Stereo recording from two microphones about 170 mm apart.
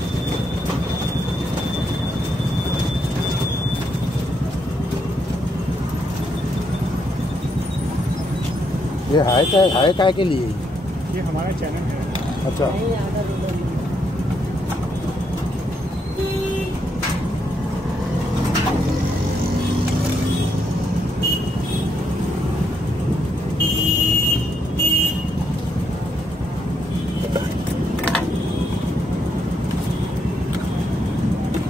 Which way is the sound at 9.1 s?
25° left (ahead or behind).